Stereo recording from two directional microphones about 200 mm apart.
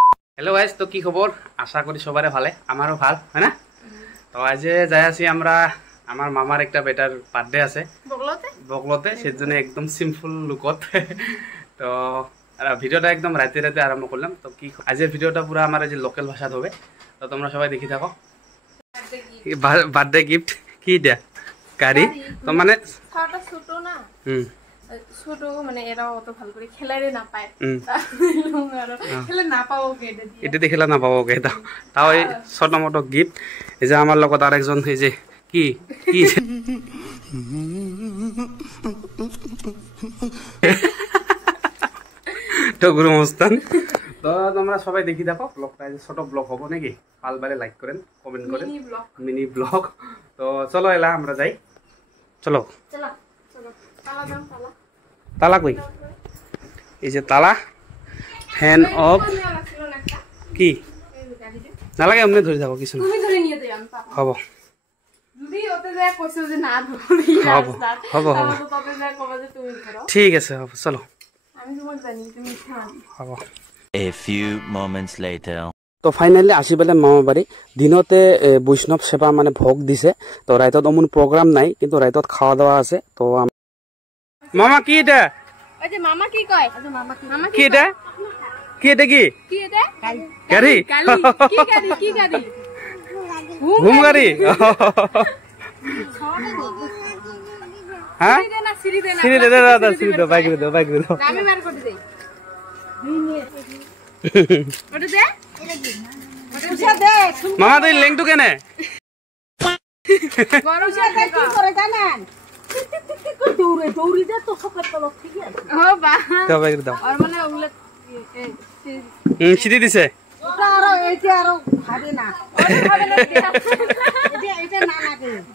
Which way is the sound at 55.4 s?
5° right (ahead or behind).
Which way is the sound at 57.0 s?
10° left (ahead or behind).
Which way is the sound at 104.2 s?
15° left (ahead or behind).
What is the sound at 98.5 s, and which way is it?
Speech, 50° left (ahead or behind).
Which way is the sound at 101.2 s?
55° left (ahead or behind).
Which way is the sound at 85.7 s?
35° left (ahead or behind).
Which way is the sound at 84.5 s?
Centre (ahead or behind).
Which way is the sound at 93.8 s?
Centre (ahead or behind).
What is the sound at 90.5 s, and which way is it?
Speech, 5° left (ahead or behind).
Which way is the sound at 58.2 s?
15° left (ahead or behind).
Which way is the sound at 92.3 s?
5° left (ahead or behind).